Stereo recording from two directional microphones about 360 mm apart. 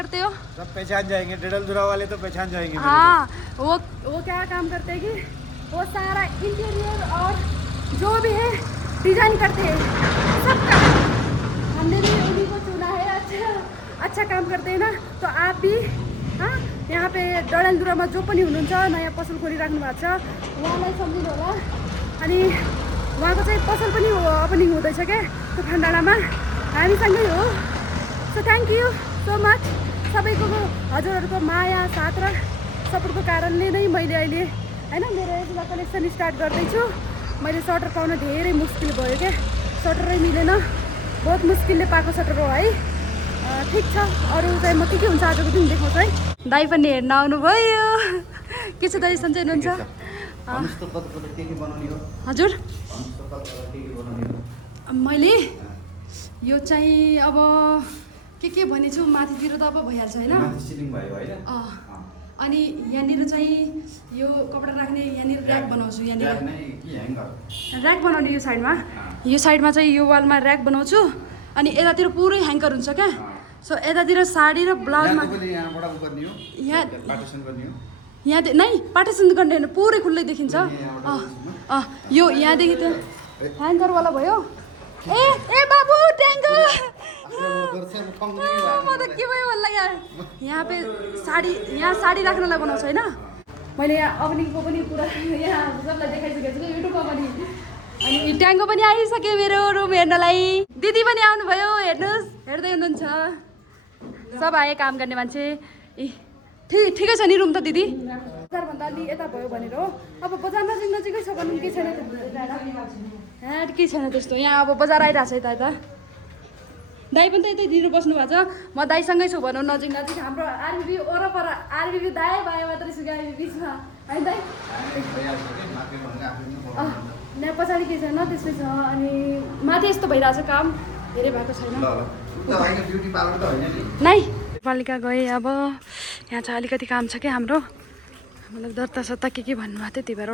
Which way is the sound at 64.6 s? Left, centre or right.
Right.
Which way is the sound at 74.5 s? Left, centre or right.
Centre.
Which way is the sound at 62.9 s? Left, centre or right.
Right.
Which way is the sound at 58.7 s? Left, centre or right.
Right.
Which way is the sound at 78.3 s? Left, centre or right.
Centre.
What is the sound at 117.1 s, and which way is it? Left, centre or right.
A woman's voice, centre.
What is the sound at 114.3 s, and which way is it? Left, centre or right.
A woman's voice, centre.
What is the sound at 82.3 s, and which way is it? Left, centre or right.
A woman's voice, centre.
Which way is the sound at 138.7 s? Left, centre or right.
Centre.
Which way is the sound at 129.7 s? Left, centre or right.
Centre.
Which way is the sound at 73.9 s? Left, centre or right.
Right.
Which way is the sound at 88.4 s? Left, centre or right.
Centre.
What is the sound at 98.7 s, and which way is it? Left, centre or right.
Speech, centre.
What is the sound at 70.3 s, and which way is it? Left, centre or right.
A woman's voice, right.